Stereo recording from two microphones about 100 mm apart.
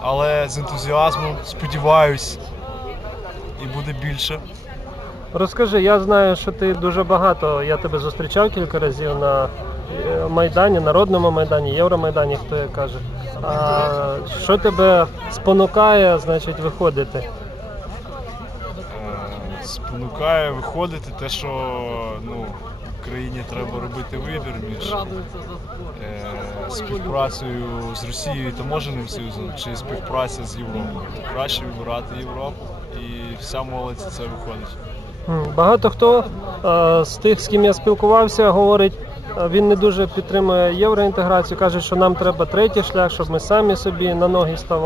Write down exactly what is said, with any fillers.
Але з ентузіазмом, сподіваюсь, і буде більше. Розкажи, я знаю, що ти дуже багато, я тебе зустрічав кілька разів на Майдані, Народному Майдані, Євромайдані, хто як каже. А що тебе спонукає, значить, виходити? Спонукає виходити те, що ну, в країні треба робити вибір між е, співпрацею з Росією і Таможенним союзом чи співпраця з Європою. То краще вибирати Європу, і вся молодь це виходить. Багато хто е, з тих, з ким я спілкувався, говорить, він не дуже підтримує євроінтеграцію, каже, що нам треба третій шлях, щоб ми самі собі на ноги ставали.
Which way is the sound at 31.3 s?
Centre (ahead or behind).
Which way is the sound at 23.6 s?
30° left (ahead or behind).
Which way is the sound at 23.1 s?
10° left (ahead or behind).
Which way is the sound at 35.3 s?
40° right (ahead or behind).